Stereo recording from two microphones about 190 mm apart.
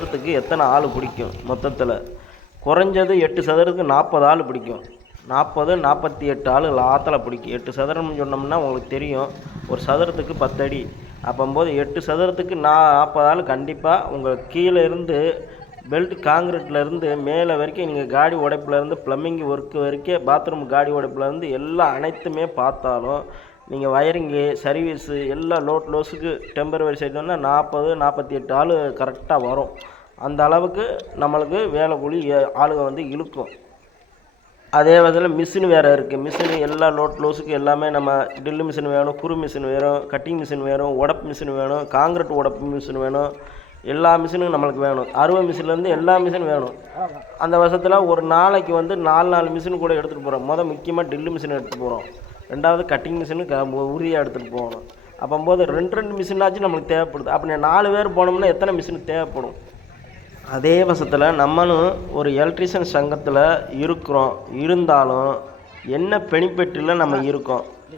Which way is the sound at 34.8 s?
Centre (ahead or behind).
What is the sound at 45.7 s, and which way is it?
A man's voice, centre (ahead or behind).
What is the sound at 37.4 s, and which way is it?
A man's voice, 5° left (ahead or behind).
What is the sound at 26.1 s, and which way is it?
A man's voice, centre (ahead or behind).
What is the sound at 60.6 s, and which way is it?
A man's voice, 10° left (ahead or behind).